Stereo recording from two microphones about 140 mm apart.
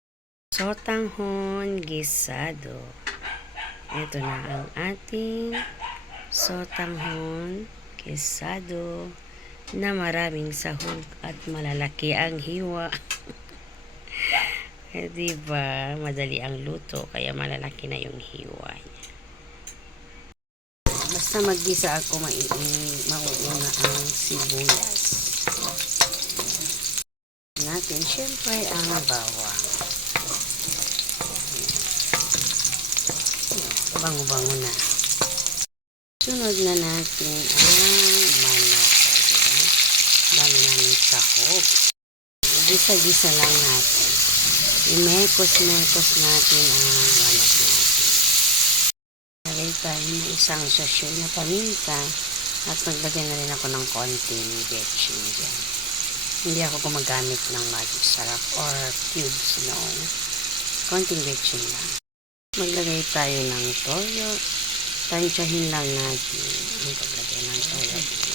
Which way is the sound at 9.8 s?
15° right (ahead or behind).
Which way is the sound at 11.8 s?
15° right (ahead or behind).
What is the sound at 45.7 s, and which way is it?
Speech, 15° right (ahead or behind).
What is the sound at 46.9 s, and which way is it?
Speech, centre (ahead or behind).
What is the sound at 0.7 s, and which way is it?
Speech, 10° right (ahead or behind).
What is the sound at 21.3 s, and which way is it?
Speech, 5° right (ahead or behind).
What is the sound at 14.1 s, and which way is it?
Speech, 20° right (ahead or behind).